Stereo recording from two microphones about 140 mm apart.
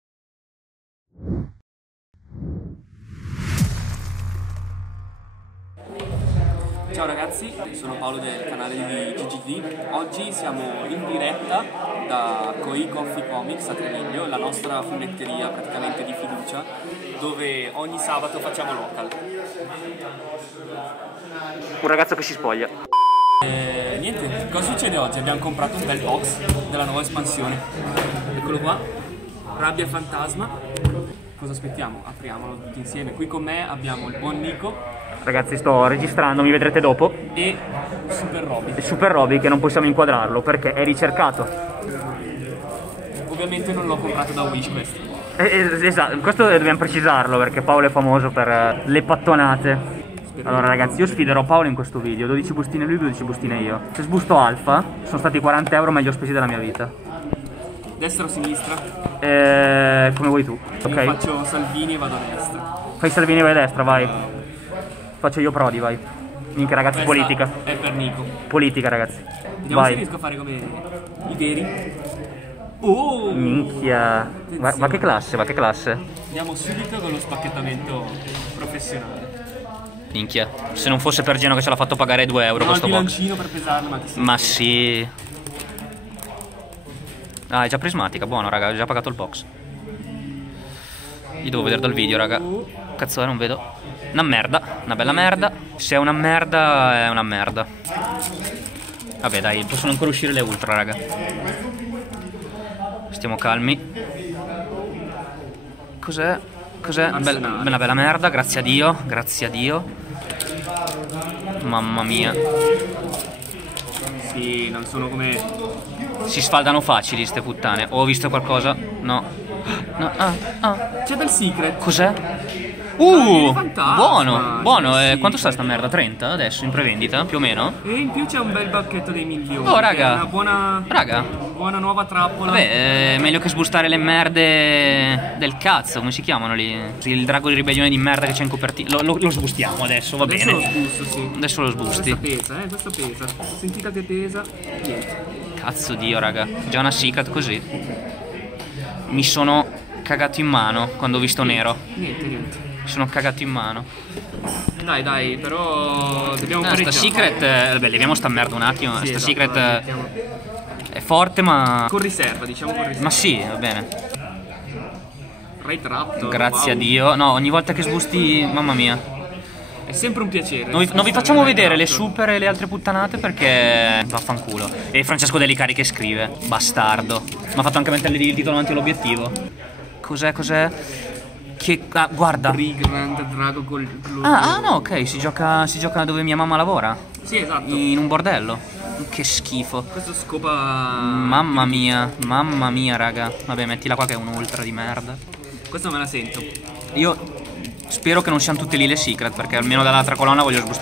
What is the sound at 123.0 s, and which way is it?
Speech, 5° right (ahead or behind).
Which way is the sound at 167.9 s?
20° right (ahead or behind).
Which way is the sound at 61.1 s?
25° right (ahead or behind).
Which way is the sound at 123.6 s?
20° right (ahead or behind).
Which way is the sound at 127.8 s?
20° right (ahead or behind).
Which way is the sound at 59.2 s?
15° right (ahead or behind).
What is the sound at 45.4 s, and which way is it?
Speech, 15° right (ahead or behind).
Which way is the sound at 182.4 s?
15° right (ahead or behind).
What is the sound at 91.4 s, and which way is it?
A man's voice, 5° right (ahead or behind).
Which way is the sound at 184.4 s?
Centre (ahead or behind).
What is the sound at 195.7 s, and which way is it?
Speech, 5° right (ahead or behind).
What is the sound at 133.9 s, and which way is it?
A man's voice, 5° right (ahead or behind).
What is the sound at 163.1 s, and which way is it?
Speech, centre (ahead or behind).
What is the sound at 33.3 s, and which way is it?
A man's voice, 30° right (ahead or behind).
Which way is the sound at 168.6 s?
5° right (ahead or behind).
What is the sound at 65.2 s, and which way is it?
Speech, 10° right (ahead or behind).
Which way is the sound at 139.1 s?
35° right (ahead or behind).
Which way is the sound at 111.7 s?
5° right (ahead or behind).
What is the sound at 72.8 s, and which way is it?
Speech, 30° right (ahead or behind).